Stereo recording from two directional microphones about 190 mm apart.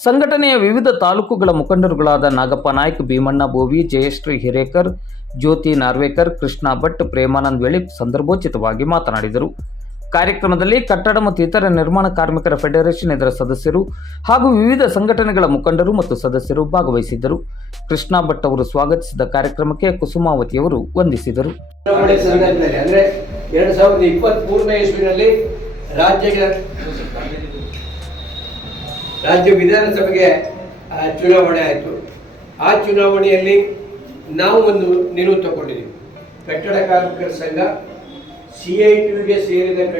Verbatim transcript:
ಸಂಘಟನೆಯ ವಿವಿಧ ತಾಲೂಕುಗಳ ಮುಖಂಡರುಗಳಾದ ನಾಗಪ್ಪ ನಾಯ್ಕ್, ಭೀಮಣ್ಣ ಬೋವಿ, ಜಯಶ್ರೀ ಹಿರೇಕರ್, ಜ್ಯೋತಿ ನಾರ್ವೇಕರ್, ಕೃಷ್ಣ ಭಟ್, ಪ್ರೇಮಾನಂದ್ ವೆಳಿಪ್ ಸಂದರ್ಭೋಚಿತವಾಗಿ ಮಾತನಾಡಿದರು. ಕಾರ್ಯಕ್ರಮದಲ್ಲಿ ಕಟ್ಟಡ ಮತ್ತು ಇತರ ನಿರ್ಮಾಣ ಕಾರ್ಮಿಕರ ಫೆಡರೇಷನ್ ಇದರ ಸದಸ್ಯರು ಹಾಗೂ ವಿವಿಧ ಸಂಘಟನೆಗಳ ಮುಖಂಡರು ಮತ್ತು ಸದಸ್ಯರು ಭಾಗವಹಿಸಿದ್ದರು. ಕೃಷ್ಣ ಭಟ್ ಅವರು ಸ್ವಾಗತಿಸಿದ ಕಾರ್ಯಕ್ರಮಕ್ಕೆ ಕುಸುಮಾವತಿಯವರು ವಂದಿಸಿದರು. ಅಂದ್ರೆ ಎರಡು ಸಾವಿರದ ಇಪ್ಪತ್ತ್ ಮೂರನೇ ಇಸ್ವಿನಲ್ಲಿ ರಾಜ್ಯ ರಾಜ್ಯ ವಿಧಾನಸಭೆಗೆ ಚುನಾವಣೆ ಆಯಿತು. ಆ ಚುನಾವಣೆಯಲ್ಲಿ ನಾವು ಒಂದು ನಿಲುವು ತಗೊಂಡಿದ್ದೀವಿ. ಕಟ್ಟಡ ಕಾರ್ಮಿಕರ ಸಂಘ ಸಿ ಐ ಟಿಗೆ ಸೇರಿದ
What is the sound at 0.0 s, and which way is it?
Speech, 20° left (ahead or behind).